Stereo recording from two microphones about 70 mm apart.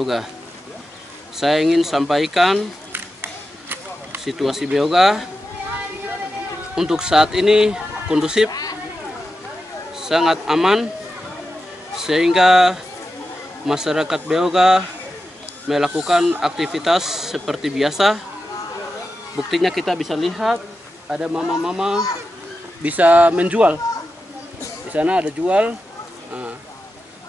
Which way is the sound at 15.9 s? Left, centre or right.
Centre.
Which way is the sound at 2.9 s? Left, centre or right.
Right.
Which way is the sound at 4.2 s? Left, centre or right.
Centre.